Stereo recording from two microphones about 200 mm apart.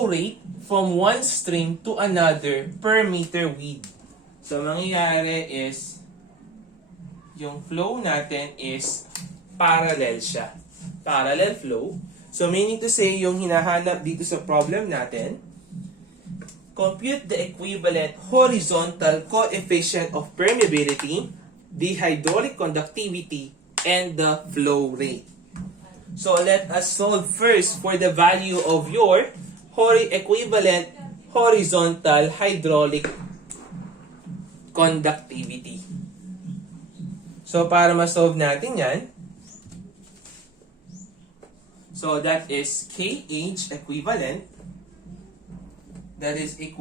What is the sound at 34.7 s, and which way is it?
Speech, 40° right (ahead or behind).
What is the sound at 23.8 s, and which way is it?
Speech, 35° right (ahead or behind).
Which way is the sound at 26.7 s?
60° right (ahead or behind).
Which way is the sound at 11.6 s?
40° left (ahead or behind).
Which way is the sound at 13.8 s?
40° right (ahead or behind).